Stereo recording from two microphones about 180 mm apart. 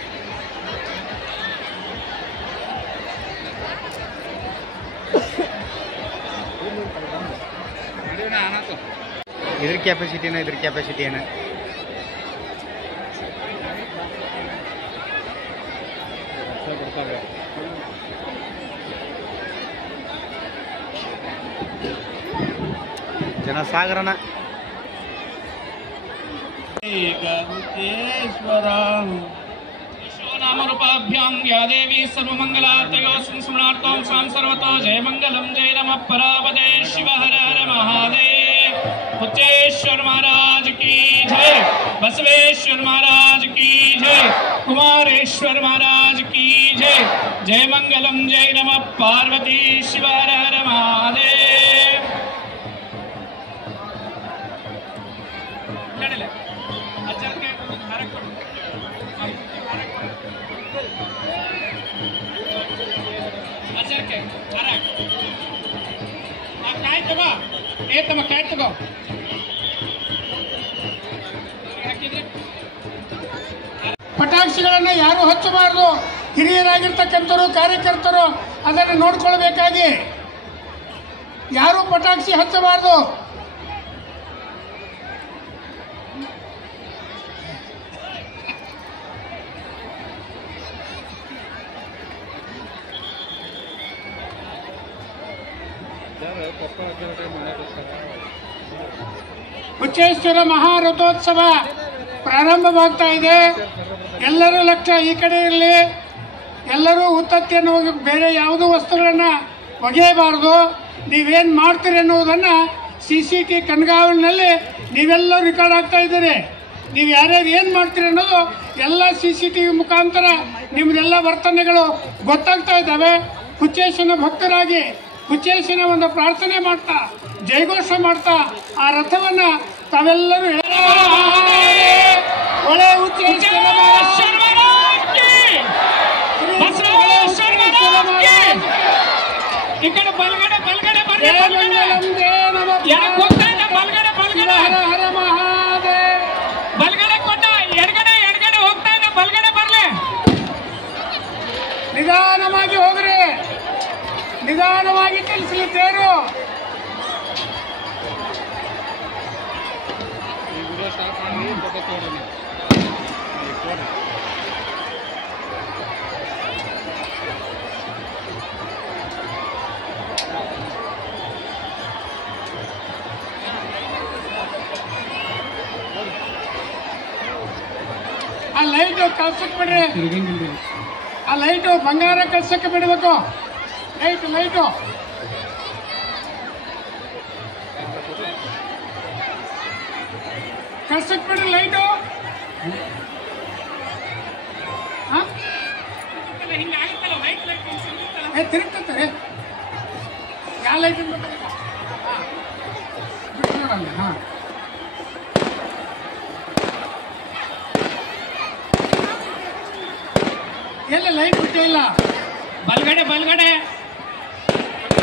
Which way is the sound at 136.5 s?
35° right (ahead or behind).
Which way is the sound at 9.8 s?
5° right (ahead or behind).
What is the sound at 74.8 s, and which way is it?
A man's voice, 25° left (ahead or behind).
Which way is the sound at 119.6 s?
40° right (ahead or behind).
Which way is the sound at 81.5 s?
20° left (ahead or behind).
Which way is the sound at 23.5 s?
15° right (ahead or behind).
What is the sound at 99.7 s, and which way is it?
A man's voice, 40° right (ahead or behind).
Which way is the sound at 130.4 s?
40° right (ahead or behind).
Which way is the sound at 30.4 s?
45° right (ahead or behind).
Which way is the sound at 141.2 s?
35° right (ahead or behind).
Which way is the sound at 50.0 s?
35° right (ahead or behind).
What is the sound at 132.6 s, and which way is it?
A woman's voice, 40° right (ahead or behind).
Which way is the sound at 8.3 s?
60° right (ahead or behind).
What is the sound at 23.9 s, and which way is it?
Speech, 20° right (ahead or behind).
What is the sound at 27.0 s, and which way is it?
A man's voice, 45° right (ahead or behind).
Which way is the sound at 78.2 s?
25° left (ahead or behind).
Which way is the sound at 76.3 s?
25° left (ahead or behind).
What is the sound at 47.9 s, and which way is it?
A man's voice, 45° right (ahead or behind).